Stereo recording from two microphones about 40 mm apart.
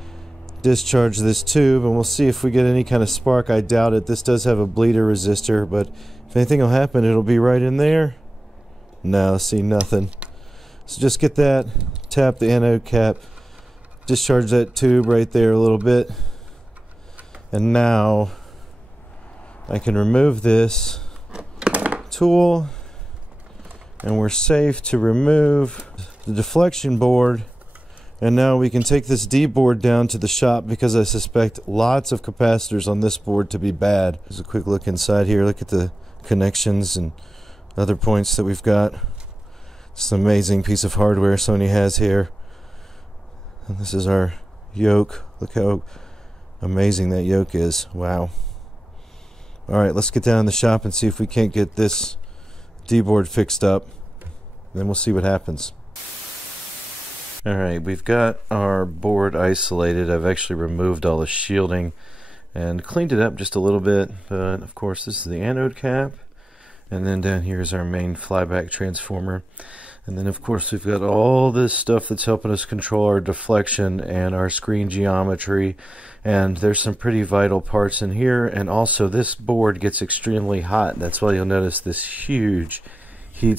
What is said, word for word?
discharge this tube, and we'll see if we get any kind of spark. I doubt it. This does have a bleeder resistor, but if anything will happen, it'll be right in there. No, see, nothing. So just get that, tap the anode cap, discharge that tube right there a little bit, and now I can remove this tool, and we're safe to remove the deflection board. And now we can take this D board down to the shop, because I suspect lots of capacitors on this board to be bad. Here's a quick look inside here. Look at the connections and other points that we've got. It's an amazing piece of hardware Sony has here. And this is our yoke. Look how amazing that yoke is. Wow. Alright, let's get down in the shop and see if we can't get this D board fixed up. Then we'll see what happens. Alright, we've got our board isolated. I've actually removed all the shielding and cleaned it up just a little bit, but of course this is the anode cap, and then down here is our main flyback transformer, and then of course we've got all this stuff that's helping us control our deflection and our screen geometry, and there's some pretty vital parts in here. And also this board gets extremely hot. That's why you'll notice this huge heat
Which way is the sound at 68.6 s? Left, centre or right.
Right.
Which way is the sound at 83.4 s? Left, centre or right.
Right.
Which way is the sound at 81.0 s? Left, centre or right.
Right.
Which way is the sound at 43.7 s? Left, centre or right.
Centre.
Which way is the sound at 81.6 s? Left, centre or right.
Right.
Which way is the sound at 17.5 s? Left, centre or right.
Centre.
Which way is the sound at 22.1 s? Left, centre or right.
Centre.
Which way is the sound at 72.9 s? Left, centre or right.
Centre.